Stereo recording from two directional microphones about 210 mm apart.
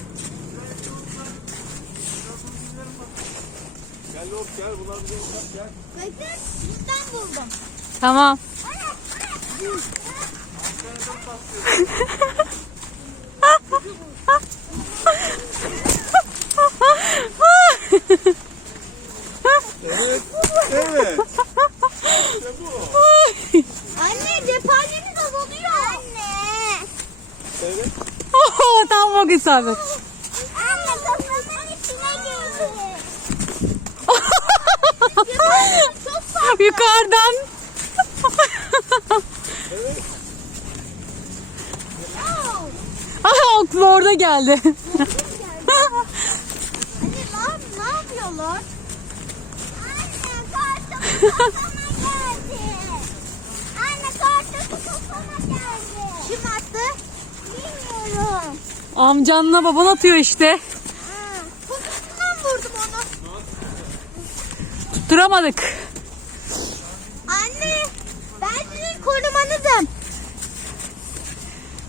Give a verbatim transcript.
Gel oğlum gel, bunlar bize uzak gel. Bakın buradan buldum. Tamam. Evet, evet. İşte bu. Anne cephanemiz azalıyor. Anne. Evet. Oh, tam bak isabet. Anne kafamın içine girdi. Çok fazla. Yukarıdan. Evet. Aha, oklu orada geldi. Anne ne, ne yapıyorlar? Anne kartopu kafama geldi. Anne kartopu kafama geldi. Kim attı? Bilmiyorum. Amcanla baban atıyor işte. Kutusundan vurdum onu. Tutturamadık. Anne ben sizin korumanızım.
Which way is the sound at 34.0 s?
10° right (ahead or behind).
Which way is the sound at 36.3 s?
Centre (ahead or behind).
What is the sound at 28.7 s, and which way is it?
Speech, 10° right (ahead or behind).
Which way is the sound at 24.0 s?
35° right (ahead or behind).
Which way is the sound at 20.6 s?
10° right (ahead or behind).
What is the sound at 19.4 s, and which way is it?
Dog, 10° right (ahead or behind).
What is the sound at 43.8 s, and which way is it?
Speech, 15° right (ahead or behind).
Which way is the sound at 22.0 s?
25° right (ahead or behind).